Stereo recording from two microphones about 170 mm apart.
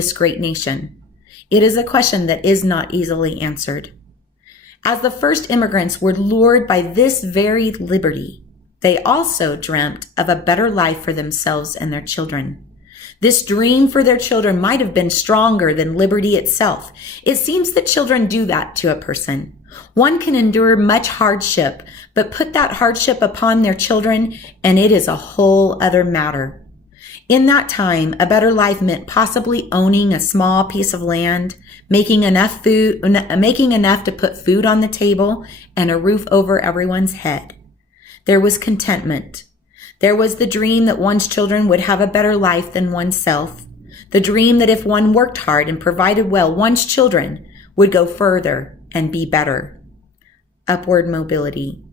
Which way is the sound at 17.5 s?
15° left (ahead or behind).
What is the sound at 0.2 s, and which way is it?
Speech, 20° left (ahead or behind).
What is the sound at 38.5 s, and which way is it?
Speech, 20° left (ahead or behind).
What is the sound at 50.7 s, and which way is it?
Speech, 15° left (ahead or behind).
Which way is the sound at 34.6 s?
20° left (ahead or behind).